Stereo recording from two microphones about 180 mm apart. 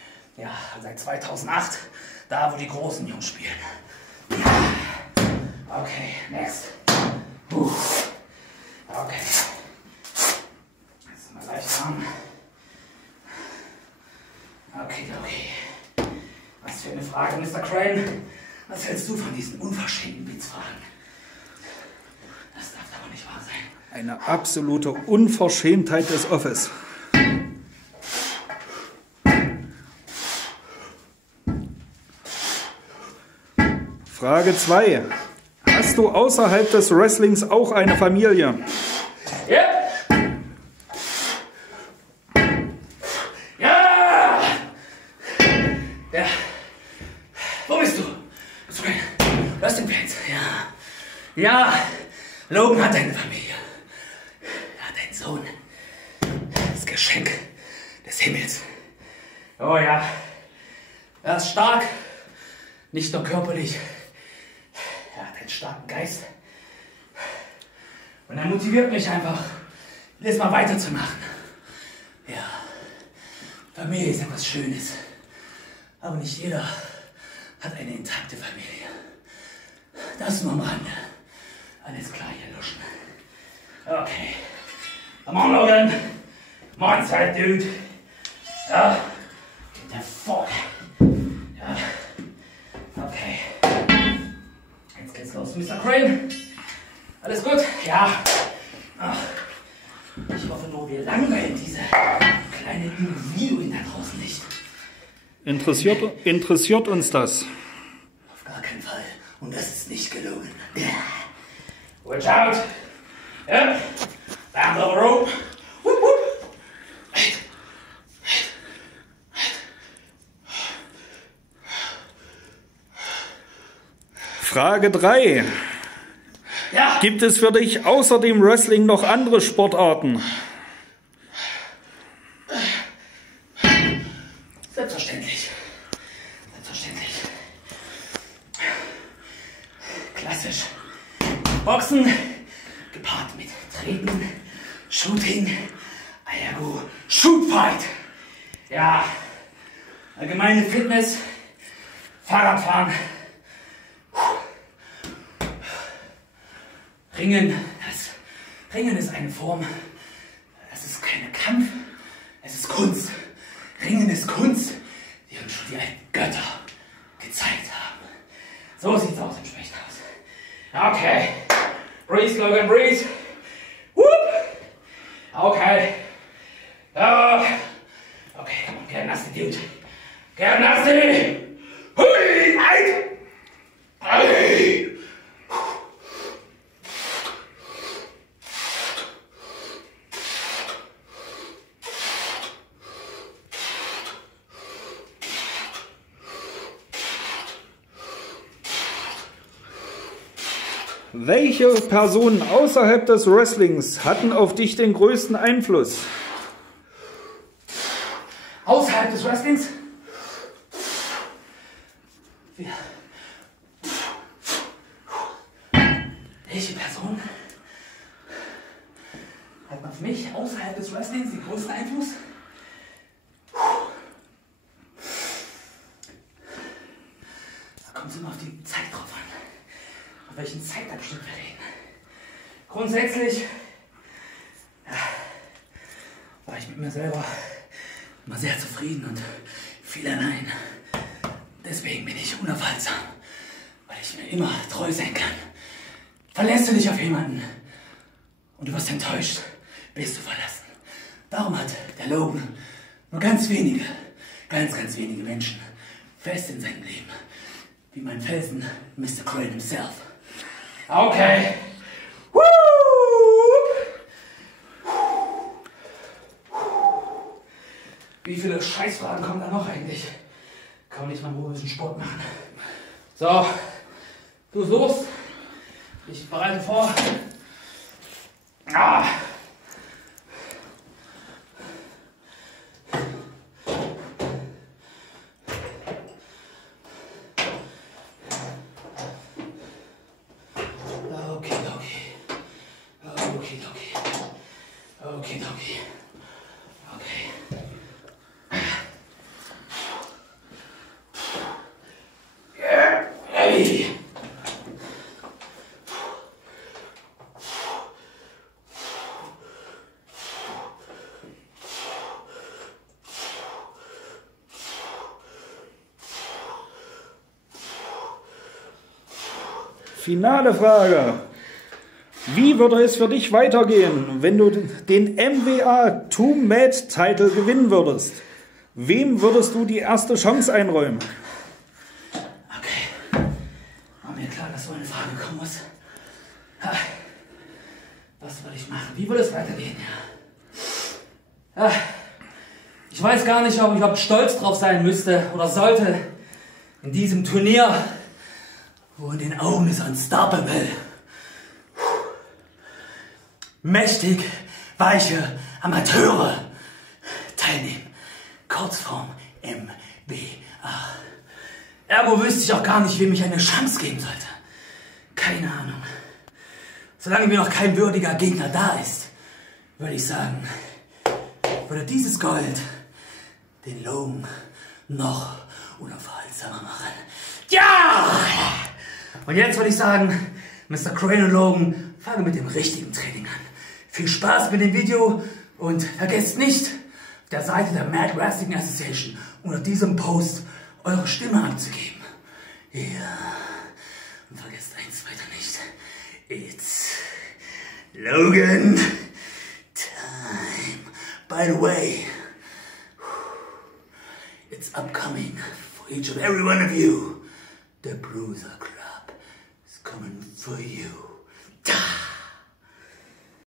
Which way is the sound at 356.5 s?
10° right (ahead or behind).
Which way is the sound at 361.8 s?
5° right (ahead or behind).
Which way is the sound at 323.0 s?
10° right (ahead or behind).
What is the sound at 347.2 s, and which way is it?
A man's voice, 10° right (ahead or behind).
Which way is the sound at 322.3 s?
5° left (ahead or behind).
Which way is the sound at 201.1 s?
20° left (ahead or behind).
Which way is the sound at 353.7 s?
10° right (ahead or behind).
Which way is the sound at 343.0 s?
5° right (ahead or behind).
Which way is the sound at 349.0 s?
15° right (ahead or behind).